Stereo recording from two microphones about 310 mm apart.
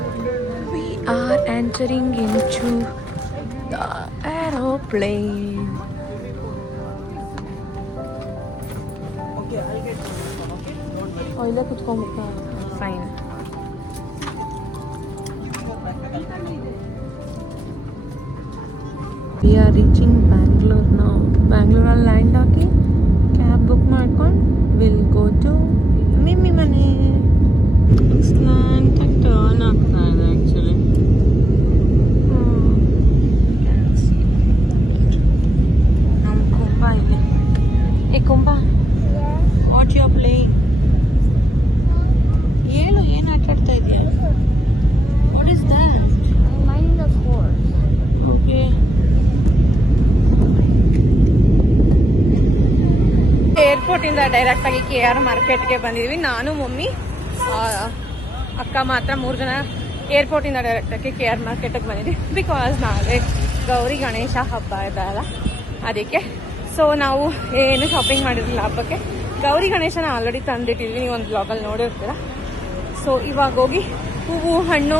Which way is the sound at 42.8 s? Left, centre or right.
Centre.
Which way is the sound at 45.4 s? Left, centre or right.
Left.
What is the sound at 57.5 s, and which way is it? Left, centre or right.
A woman's voice, centre.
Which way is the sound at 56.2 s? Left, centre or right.
Centre.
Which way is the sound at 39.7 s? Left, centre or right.
Left.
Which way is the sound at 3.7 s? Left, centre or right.
Centre.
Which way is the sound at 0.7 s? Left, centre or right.
Centre.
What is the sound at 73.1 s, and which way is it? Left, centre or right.
A woman's voice, centre.